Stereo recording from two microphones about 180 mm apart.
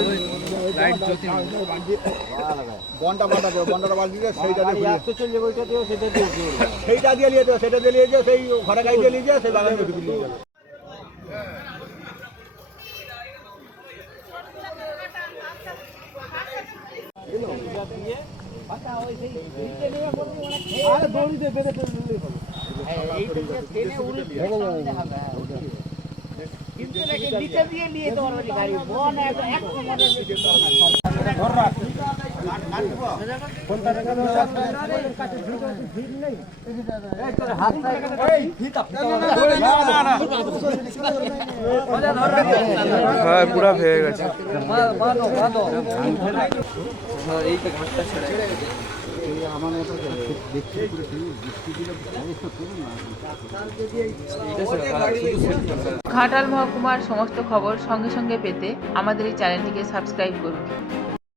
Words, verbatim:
বনটা বাটা দেবো, বনটা বাল দিয়ে সেইটা দিয়ে চলে যাবে, ওইটা দিও, সেটা দিয়ে সেইটা দিয়ে নিয়ে যাও, সেটা দিয়ে নিয়ে যাও, সেই ঘরে গাড়ি দিয়ে নিয়ে যাও, সেই বাগানে ঢুকে নিয়ে যাবে। পুরা ভেঙে গেছে। এই তো ঘাটটা ছেড়ে আমার মতো দেখছি ঘাটাল মহকুমার সমস্ত খবর সঙ্গে সঙ্গে পেতে আমাদের এই চ্যানেলটিকে সাবস্ক্রাইব করুন।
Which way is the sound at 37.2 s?
10° left (ahead or behind).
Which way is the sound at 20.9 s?
40° right (ahead or behind).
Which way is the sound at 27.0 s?
40° right (ahead or behind).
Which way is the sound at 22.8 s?
45° right (ahead or behind).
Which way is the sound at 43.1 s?
10° left (ahead or behind).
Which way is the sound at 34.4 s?
10° left (ahead or behind).